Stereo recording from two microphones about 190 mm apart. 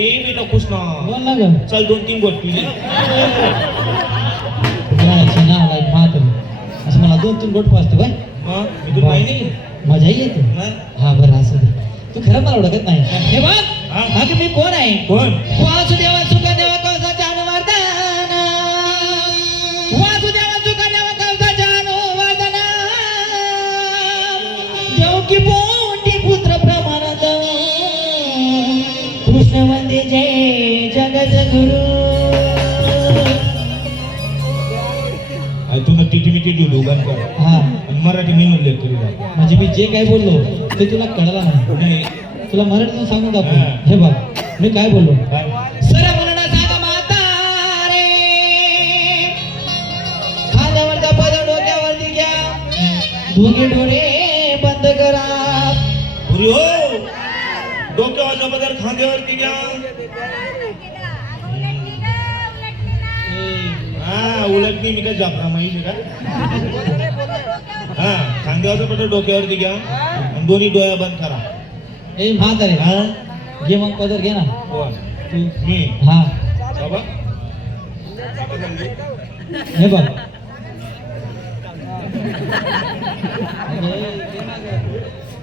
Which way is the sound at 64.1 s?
20° right (ahead or behind).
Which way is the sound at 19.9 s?
20° right (ahead or behind).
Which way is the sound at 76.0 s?
20° right (ahead or behind).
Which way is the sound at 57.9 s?
20° right (ahead or behind).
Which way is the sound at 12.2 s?
20° right (ahead or behind).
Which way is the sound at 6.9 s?
20° right (ahead or behind).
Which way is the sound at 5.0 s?
20° right (ahead or behind).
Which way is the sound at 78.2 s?
60° left (ahead or behind).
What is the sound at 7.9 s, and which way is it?
A man's voice, 20° right (ahead or behind).